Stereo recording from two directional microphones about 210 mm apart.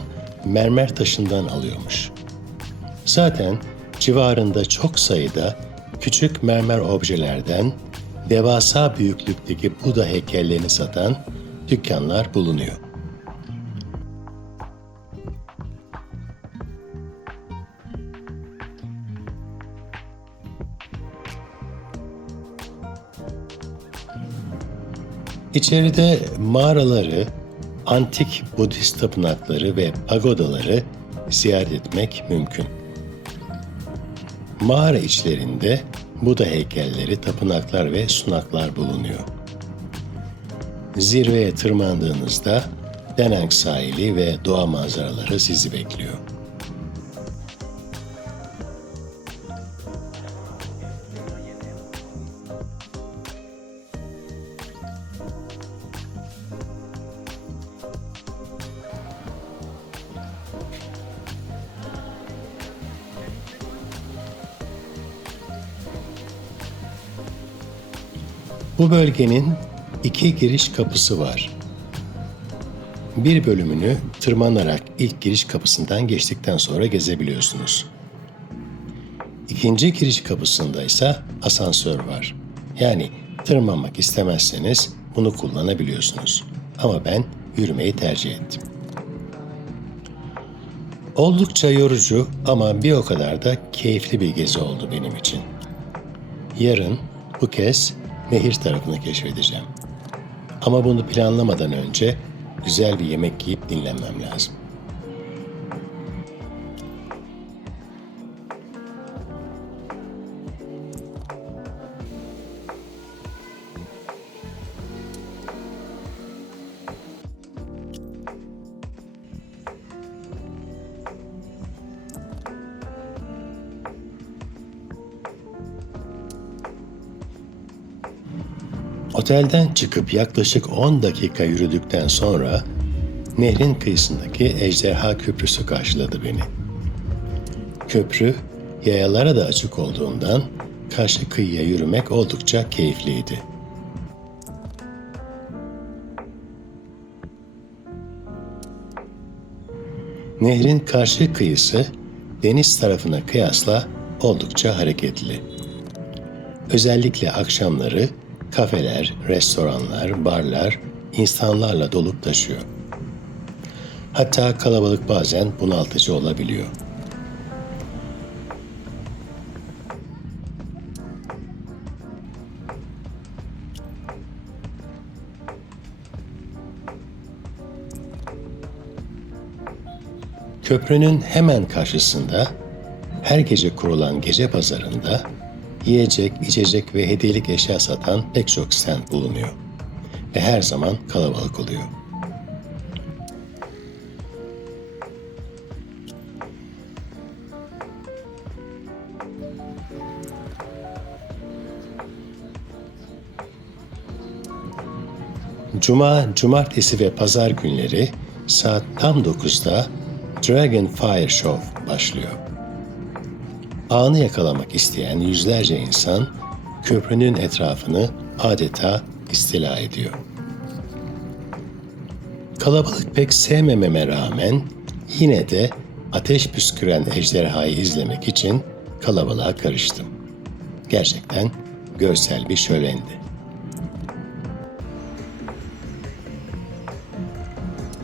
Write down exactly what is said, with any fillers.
mermer taşından alıyormuş. Zaten civarında çok sayıda küçük mermer objelerden devasa büyüklükteki Buda heykellerini satan dükkanlar bulunuyor. İçeride mağaraları, antik Budist tapınakları ve pagodaları ziyaret etmek mümkün. Mağara içlerinde Buda heykelleri, tapınaklar ve sunaklar bulunuyor. Zirveye tırmandığınızda Danang sahili ve doğa manzaraları sizi bekliyor. Bu bölgenin iki giriş kapısı var. Bir bölümünü tırmanarak ilk giriş kapısından geçtikten sonra gezebiliyorsunuz. İkinci giriş kapısında ise asansör var. Yani tırmanmak istemezseniz bunu kullanabiliyorsunuz. Ama ben yürümeyi tercih ettim. Oldukça yorucu ama bir o kadar da keyifli bir gezi oldu benim için. Yarın bu kez nehir tarafını keşfedeceğim. Ama bunu planlamadan önce güzel bir yemek yiyip dinlenmem lazım. Otelden çıkıp yaklaşık on dakika yürüdükten sonra nehrin kıyısındaki Ejderha Köprüsü karşıladı beni. Köprü yayalara da açık olduğundan karşı kıyıya yürümek oldukça keyifliydi. Nehrin karşı kıyısı deniz tarafına kıyasla oldukça hareketli. Özellikle akşamları kafeler, restoranlar, barlar insanlarla dolup taşıyor. Hatta kalabalık bazen bunaltıcı olabiliyor. Köprünün hemen karşısında her gece kurulan gece pazarında yiyecek, içecek ve hediyelik eşya satan pek çok stand bulunuyor ve her zaman kalabalık oluyor. Cuma, cumartesi ve pazar günleri saat tam dokuzda Dragon Fire Show başlıyor. Anı yakalamak isteyen yüzlerce insan köprünün etrafını adeta istila ediyor. Kalabalık pek sevmememe rağmen yine de ateş püsküren ejderhayı izlemek için kalabalığa karıştım. Gerçekten görsel bir şölendi.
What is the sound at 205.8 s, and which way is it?
Speech, 30° right (ahead or behind).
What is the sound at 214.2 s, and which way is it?
Speech, 25° right (ahead or behind).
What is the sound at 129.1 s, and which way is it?
Speech, 25° right (ahead or behind).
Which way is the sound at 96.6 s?
30° right (ahead or behind).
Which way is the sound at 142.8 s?
30° right (ahead or behind).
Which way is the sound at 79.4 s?
30° right (ahead or behind).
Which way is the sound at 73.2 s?
30° right (ahead or behind).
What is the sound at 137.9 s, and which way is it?
Speech, 30° right (ahead or behind).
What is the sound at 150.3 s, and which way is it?
Speech, 25° right (ahead or behind).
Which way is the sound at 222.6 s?
25° right (ahead or behind).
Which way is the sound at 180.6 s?
25° right (ahead or behind).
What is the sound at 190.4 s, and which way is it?
Speech, 30° right (ahead or behind).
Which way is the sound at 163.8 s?
30° right (ahead or behind).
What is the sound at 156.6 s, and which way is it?
Speech, 25° right (ahead or behind).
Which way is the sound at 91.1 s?
25° right (ahead or behind).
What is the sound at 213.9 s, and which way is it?
Speech, 20° right (ahead or behind).